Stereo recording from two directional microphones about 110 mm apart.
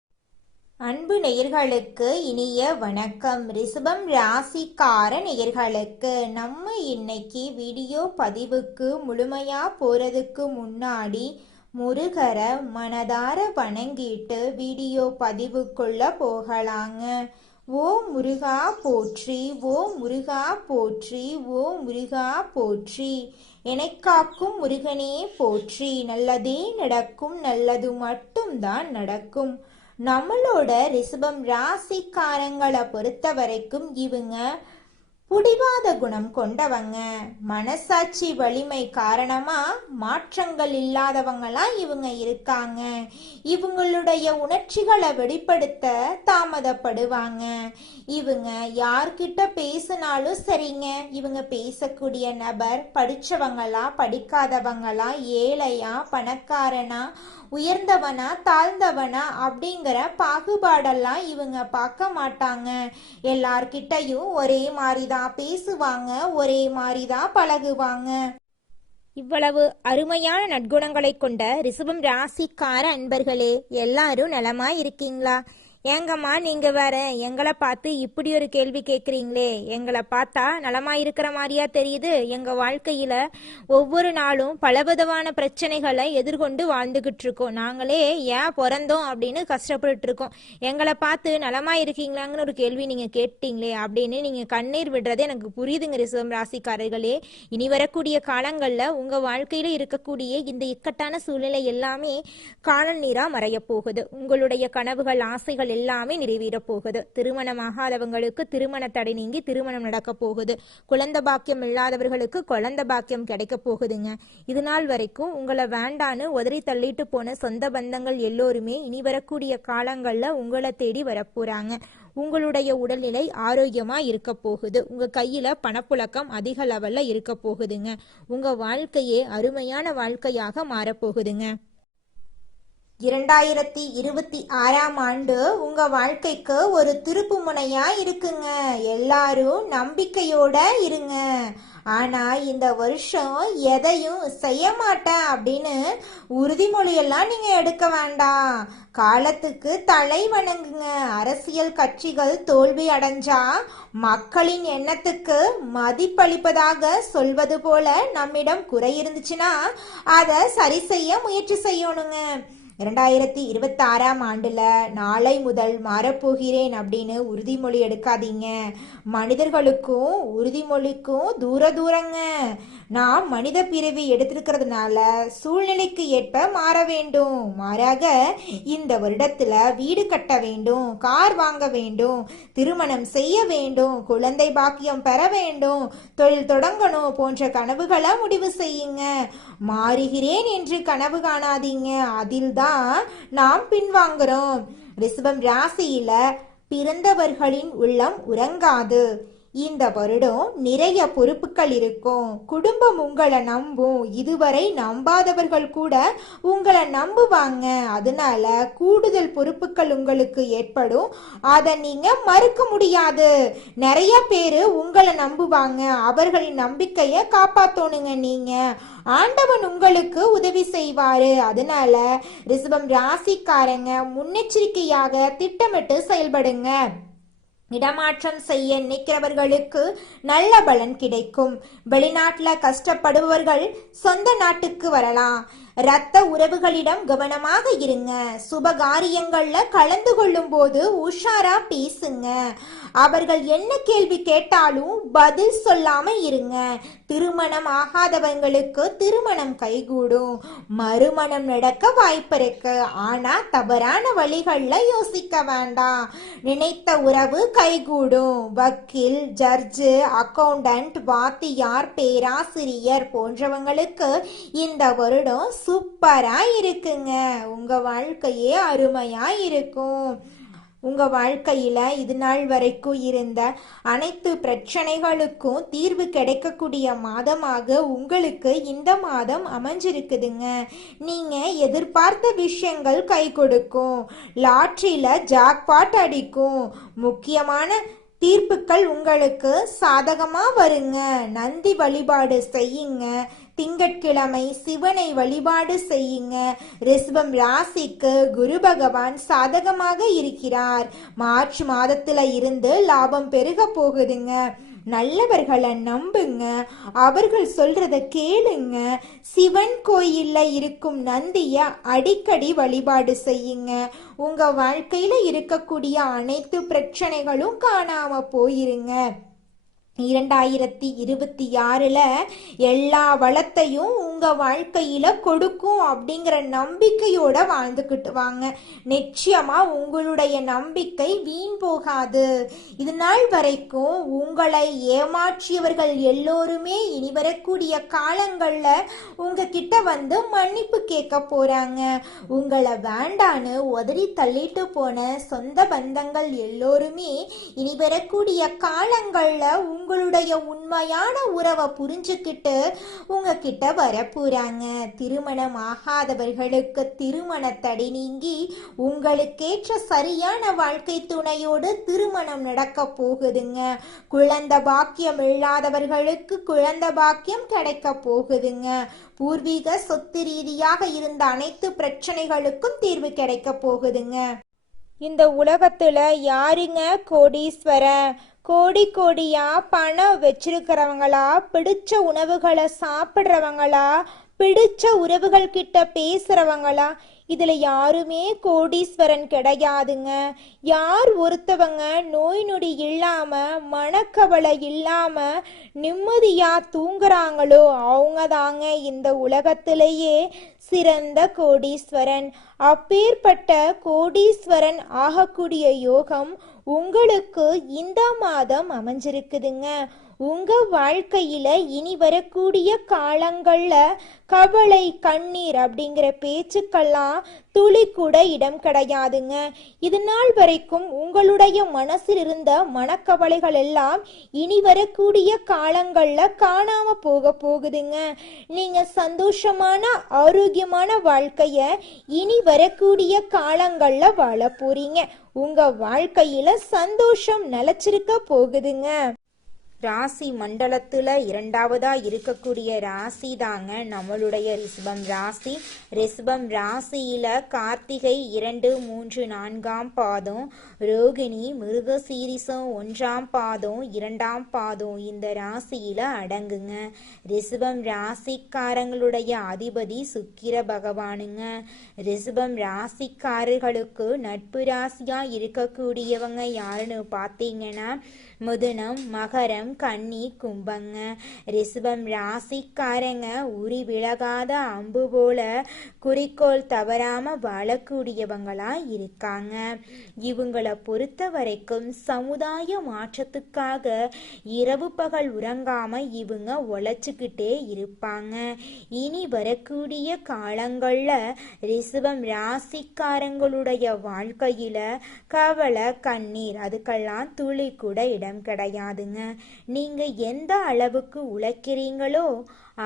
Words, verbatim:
அன்பு நேயர்களுக்கு இனிய வணக்கம். ரிஷபம் ராசிக்கார நேயர்களுக்கு நம்ம இன்னைக்கு வீடியோ பதிவுக்கு முழுமையா போறதுக்கு முன்னாடி முருகரை மனதார வணங்கிட்டு வீடியோ பதிவுக்குள்ள போகலாங்க. ஓ முருகா போற்றி, ஓ முருகா போற்றி, ஓ முருகா போற்றி. எனக்காக்கும் முருகனே போற்றி. நல்லதே நடக்கும், நல்லது மட்டும்தான் நடக்கும். நம்மளோட ரிஷபம் ராசிக்காரங்களை பொறுத்த வரைக்கும் இவங்க புடிவாத குணம் கொண்டவங்க. மனசாட்சி வலிமை காரணமா மாற்றங்கள் இல்லாதவங்களா இவங்க இருக்காங்க. இவங்களுடைய உணர்ச்சிகளை வெளிப்படுத்த தாமதப்படுவாங்க. இவங்க யார்கிட்ட பேசினாலும் சரிங்க, இவங்க பேசக்கூடிய நபர் படிச்சவங்களா படிக்காதவங்களா, ஏழையா பணக்காரனா, உயர்ந்தவனா தாழ்ந்தவனா அப்படிங்கிற பாகுபாடெல்லாம் இவங்க பார்க்க மாட்டாங்க. எல்லார்கிட்டையும் ஒரே மாதிரிதான் பேசுவாங்க, ஒரே மாதிரிதான் பழகுவாங்க. இவ்வளவு அருமையான நற்குணங்களை கொண்ட ரிஷபம் ராசிக்கார அன்பர்களே, எல்லாரும் நலமா இருக்கீங்களா? ஏங்கம்மா நீங்க வேற எங்களை பார்த்து இப்படி ஒரு கேள்வி கேட்குறீங்களே, எங்களை பார்த்தா நலமா இருக்கிற மாதிரியா தெரியுது. எங்க வாழ்க்கையில ஒவ்வொரு நாளும் பலவிதமான பிரச்சனைகளை எதிர்கொண்டு வாழ்ந்துகிட்டு இருக்கோம். நாங்களே ஏன் பிறந்தோம் அப்படின்னு கஷ்டப்பட்டு இருக்கோம். எங்களை பார்த்து நலமா இருக்கீங்களாங்கன்னு ஒரு கேள்வி நீங்க கேட்டீங்களே அப்படின்னு நீங்க கண்ணீர் விடுறது எனக்கு புரியுதுங்க. ரிஷபம் ராசிக்காரர்களே, இனி வரக்கூடிய காலங்கள்ல உங்க வாழ்க்கையில இருக்கக்கூடிய இந்த இக்கட்டான சூழ்நிலை எல்லாமே காணல் நீரா மறைய போகுது. உங்களுடைய கனவுகள் ஆசைகள் எல்லாமே நிறைவேற போகுது. திருமணமாகாதவங்களுக்கு திருமண தடை நீங்கி திருமணம் நடக்க போகுது. குழந்தை பாக்கியம் இல்லாதவர்களுக்கு குழந்தை பாக்கியம் கிடைக்க போகுதுங்க. இது நாள் வரைக்கும் உங்களை வேண்டான்னு உதறி தள்ளிட்டு போன சொந்த பந்தங்கள் எல்லோருமே இனி வரக்கூடிய காலங்கள்ல உங்களை தேடி வரப்போறாங்க. உங்களுடைய உடல்நிலை ஆரோக்கியமா இருக்க போகுது. உங்க கையில பணப்புழக்கம் அதிக லெவல்ல இருக்க போகுதுங்க. உங்க வாழ்க்கையே அருமையான வாழ்க்கையாக மாறப்போகுதுங்க. இரண்டாயிரத்தி இருபத்தி ஆறாம் ஆண்டு உங்க வாழ்க்கைக்கு ஒரு திருப்பு முனையா இருக்குங்க. எல்லாரும் நம்பிக்கையோட இருங்க. ஆனா இந்த வருஷம் எதையும் செய்ய மாட்டேன் அப்படின்னு உறுதிமொழியெல்லாம் நீங்க எடுக்க வேண்டாம். காலத்துக்கு தலை வணங்குங்க. அரசியல் கட்சிகள் தோல்வி அடைஞ்சா மக்களின் எண்ணத்துக்கு மதிப்பளிப்பதாக சொல்வது போல நம்மிடம் குறை இருந்துச்சுன்னா அதை சரி செய்ய முயற்சி செய்யணுங்க. இரண்டாயிரத்தி இருபத்தி ஆறாம் ஆண்டுல நாளை முதல் மாறப்போகிறேன் அப்படின்னு உறுதிமொழி எடுக்காதீங்க. மனிதர்களுக்கும் உறுதிமொழிக்கும் தூர தூரங்க. நாம் மனித பிறவி எடுத்திருக்கிறதுனால சூழ்நிலைக்கு ஏற்ப மாற வேண்டும். மாறாக இந்த வருடத்துல வீடு கட்ட வேண்டும், கார் வாங்க வேண்டும், திருமணம் செய்ய வேண்டும், குழந்தை பாக்கியம் பெற வேண்டும், தொழில் தொடங்கணும் போன்ற கனவுகளை முடிவு செய்யுங்க. மாறுகிறேன் என்று கனவு காணாதீங்க. அதில்தான் நாம் பின்வாங்குறோம். ரிஷபம் ராசியில பிறந்தவர்களின் உள்ளம் உறங்காது. இந்த வருடம் நிறைய பொறுப்புகள் இருக்கும். குடும்பம் உங்களை நம்பும். இதுவரை நம்பாதவர்கள் கூட உங்களை நம்புவாங்க. அதனால கூடுதல் பொறுப்புகள் உங்களுக்கு ஏற்படும். அதை நீங்க மறுக்க முடியாது. நிறைய பேரு உங்களை நம்புவாங்க. அவர்களின் நம்பிக்கையை காப்பாத்தணுங்க. நீங்க ஆண்டவன் உங்களுக்கு உதவி செய்வாரு. அதனால ரிஷபம் ராசிக்காரங்க முன்னெச்சரிக்கையாக திட்டமிட்டு செயல்படுங்க. இடமாற்றம் செய்ய நினைக்கிறவர்களுக்கு நல்ல பலன் கிடைக்கும். வெளிநாட்டுல கஷ்டப்படுபவர்கள் சொந்த நாட்டுக்கு வரலாம். இரத்த உறவுகளிடம் கவனமாக இருங்க. சுபகாரியங்கள்ல கலந்து கொள்ளும் போது உஷாரா பேசுங்க. அவர்கள் என்ன கேள்வி கேட்டாலும் பதில் சொல்லாம இருங்க. திருமணம் ஆகாதவங்களுக்கு திருமணம் கைகூடும். மறுமணம் நடக்க வாய்ப்பு இருக்கு. ஆனா தவறான வழிகள்ல யோசிக்க வேண்டாம். நினைத்த உறவு கைகூடும். வக்கீல், ஜட்ஜு, அக்கவுண்டன்ட், வாத்தியார், பேராசிரியர் போன்றவங்களுக்கு இந்த வருடம் சூப்பரா இருக்குங்க. உங்க வாழ்க்கையே அருமையா இருக்கும். உங்கள் வாழ்க்கையில் இது நாள் வரைக்கும் இருந்த அனைத்து பிரச்சனைகளுக்கும் தீர்வு கிடைக்கக்கூடிய மாதமாக உங்களுக்கு இந்த மாதம் அமைஞ்சிருக்குதுங்க. நீங்கள் எதிர்பார்த்த விஷயங்கள் கை கொடுக்கும். லாட்ரியில் ஜாக்பாட் அடிக்கும். முக்கியமான தீர்ப்புகள் உங்களுக்கு சாதகமாக வருங்க. நந்தி வழிபாடு செய்யுங்க. திங்கட்கிழமை சிவனை வழிபாடு செய்யுங்க. ரிஷபம் ராசிக்கு குரு பகவான் சாதகமாக இருக்கிறார். மார்ச் மாதத்துல இருந்து லாபம் பெருக போகுதுங்க. நல்லவர்களை நம்புங்க. அவர்கள் சொல்றத கேளுங்க. சிவன் கோயில்ல இருக்கும் நந்திய அடிக்கடி வழிபாடு செய்யுங்க. உங்க வாழ்க்கையில இருக்கக்கூடிய அனைத்து பிரச்சனைகளும் காணாம போயிருங்க. இரண்டாயிரத்தி இருபத்தி ஆறுல எல்லா வளத்தையும் உங்க வாழ்க்கையில கொடுக்கும் அப்படிங்கிற நம்பிக்கையோட வாழ்ந்துக்கிட்டு வாங்க. நிச்சயமா உங்களுடைய நம்பிக்கை வீண் போகாது. இது நாள் வரைக்கும் உங்களை ஏமாற்றியவர்கள் எல்லோருமே இனி வரக்கூடிய காலங்கள்ல உங்ககிட்ட வந்து மன்னிப்பு கேட்க போறாங்க. உங்களை வேண்டான்னு உதறி தள்ளிட்டு போன சொந்த பந்தங்கள் எல்லோருமே இனி வரக்கூடிய காலங்கள்ல உங்க உங்களுடைய உண்மையான உறவை புரிஞ்சுக்கிட்டு உங்ககிட்ட வரப்போறாங்க. திருமணம் ஆகாதவர்களுக்கு திருமண தடை நீங்கி உங்களுக்கேற்ற சரியான வாழ்க்கை துணையோடு திருமணம் நடக்க போகுதுங்க. குழந்தை பாக்கியம் இல்லாதவர்களுக்கு குழந்தை பாக்கியம் கிடைக்க போகுதுங்க. பூர்வீக சொத்து ரீதியாக இருந்த அனைத்து பிரச்சனைகளுக்கும் தீர்வு கிடைக்க போகுதுங்க. இந்த உலகத்துல யாருங்க கோடீஸ்வரன்? கோடி கோடியா பணம் வச்சிருக்கிறவங்களா, பிடிச்ச உணவுகளை சாப்பிட்றவங்களா, பிடிச்ச உறவுகள் கிட்ட பேசுறவங்களா? இதுல யாருமே கோடீஸ்வரன் கிடையாதுங்க. யார் ஒருத்தவங்க நோய் நொடி இல்லாம மனக்கவலை இல்லாம நிம்மதியா தூங்குறாங்களோ அவங்க தாங்க இந்த உலகத்திலேயே சிறந்த கோடீஸ்வரன். அப்பேற்பட்ட கோடீஸ்வரன் ஆகக்கூடிய யோகம் உங்களுக்கு இந்த மாதம் அமைஞ்சிருக்குதுங்க. உங்க வாழ்க்கையில இனி வரக்கூடிய காலங்கள்ல கவலை கண்ணீர் அப்படிங்கிற பேச்சுக்கெல்லாம் துளி கூட இடம் கிடையாதுங்க. இது நாள் வரைக்கும் உங்களுடைய மனசில் இருந்த மனக்கவலைகள் எல்லாம் இனி வரக்கூடிய காலங்கள்ல காணாம போக போகுதுங்க. நீங்க சந்தோஷமான ஆரோக்கியமான வாழ்க்கைய இனி வரக்கூடிய காலங்கள்ல வாழ போறீங்க. உங்க வாழ்க்கையில சந்தோஷம் நிலைச்சிருக்க போகுதுங்க. ராசி மண்டலத்துல இரண்டாவதா இருக்கக்கூடிய ராசி தாங்க நம்மளுடைய ரிஷபம் ராசி. ரிஷபம் ராசியில கார்த்திகை இரண்டு மூன்று நான்காம் பாதம், ரோகிணி மிருகசீரிசம் ஒன்றாம் பாதம் இரண்டாம் பாதம் இந்த ராசியில அடங்குங்க. ரிஷபம் ராசிக்காரங்களுடைய அதிபதி சுக்கிர பகவானுங்க. ரிஷபம் ராசிக்காரர்களுக்கு நட்பு ராசியா இருக்கக்கூடியவங்க யாருன்னு பார்த்தீங்கன்னா மிதுனம், மகரம், கன்னி, கும்பங்க. ரிஷபம் ராசிக்காரங்க உரி விலகாத அம்பு போல குறிக்கோள் தவறாம வாழக்கூடியவங்களா இருக்காங்க. இவங்களை பொறுத்த வரைக்கும் சமுதாய மாற்றத்துக்காக இரவு பகல் உறங்காம இவங்க உழைச்சுக்கிட்டே இருப்பாங்க. இனி வரக்கூடிய காலங்கள்ல ரிஷபம் ராசிக்காரங்களுடைய வாழ்க்கையில கவலை கண்ணீர் அதுக்கெல்லாம் துளி கூட இடம் கிடையாதுங்க. நீங்க எந்த அளவுக்கு உழைக்கிறீங்களோ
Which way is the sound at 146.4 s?
30° left (ahead or behind).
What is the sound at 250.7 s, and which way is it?
A woman's voice, 40° left (ahead or behind).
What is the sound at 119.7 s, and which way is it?
A woman's voice, 25° left (ahead or behind).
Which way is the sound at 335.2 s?
35° left (ahead or behind).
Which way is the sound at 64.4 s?
25° left (ahead or behind).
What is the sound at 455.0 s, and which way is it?
A woman's voice, 20° left (ahead or behind).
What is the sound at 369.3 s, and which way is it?
A woman's voice, 40° left (ahead or behind).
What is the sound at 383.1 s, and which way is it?
A woman's voice, 35° right (ahead or behind).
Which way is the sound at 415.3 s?
5° right (ahead or behind).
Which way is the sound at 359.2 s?
45° left (ahead or behind).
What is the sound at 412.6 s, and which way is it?
Speech, 40° right (ahead or behind).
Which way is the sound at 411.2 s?
5° right (ahead or behind).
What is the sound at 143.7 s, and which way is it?
A woman's voice, 40° left (ahead or behind).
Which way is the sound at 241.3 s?
45° left (ahead or behind).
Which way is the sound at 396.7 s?
35° right (ahead or behind).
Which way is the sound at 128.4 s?
35° left (ahead or behind).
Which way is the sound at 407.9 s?
40° right (ahead or behind).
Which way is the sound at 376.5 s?
Centre (ahead or behind).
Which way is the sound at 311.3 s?
55° left (ahead or behind).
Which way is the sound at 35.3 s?
35° left (ahead or behind).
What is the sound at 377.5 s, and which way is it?
A woman's voice, 35° right (ahead or behind).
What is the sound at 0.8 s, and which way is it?
A woman's voice, 40° left (ahead or behind).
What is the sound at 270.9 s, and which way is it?
A woman's voice, 50° left (ahead or behind).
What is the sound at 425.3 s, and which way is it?
Speech, 45° right (ahead or behind).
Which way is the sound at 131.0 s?
60° left (ahead or behind).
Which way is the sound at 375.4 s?
30° right (ahead or behind).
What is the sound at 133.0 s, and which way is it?
A woman's voice, 40° left (ahead or behind).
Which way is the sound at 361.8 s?
30° left (ahead or behind).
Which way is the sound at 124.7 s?
30° left (ahead or behind).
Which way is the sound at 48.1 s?
40° left (ahead or behind).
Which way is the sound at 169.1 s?
45° left (ahead or behind).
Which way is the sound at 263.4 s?
50° left (ahead or behind).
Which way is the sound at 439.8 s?
20° left (ahead or behind).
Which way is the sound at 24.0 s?
45° left (ahead or behind).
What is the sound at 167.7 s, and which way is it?
Speech, 55° left (ahead or behind).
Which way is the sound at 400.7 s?
45° right (ahead or behind).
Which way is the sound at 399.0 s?
35° right (ahead or behind).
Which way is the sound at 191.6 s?
55° left (ahead or behind).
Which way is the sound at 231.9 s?
45° left (ahead or behind).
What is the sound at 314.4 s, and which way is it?
A woman's voice, 45° left (ahead or behind).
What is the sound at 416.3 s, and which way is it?
A woman's voice, 40° right (ahead or behind).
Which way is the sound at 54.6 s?
45° left (ahead or behind).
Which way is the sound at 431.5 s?
30° right (ahead or behind).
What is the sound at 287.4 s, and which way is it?
A child's voice, 50° left (ahead or behind).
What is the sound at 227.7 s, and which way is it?
A woman's voice, 45° left (ahead or behind).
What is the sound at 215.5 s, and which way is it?
A woman's voice, 60° left (ahead or behind).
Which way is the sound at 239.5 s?
45° left (ahead or behind).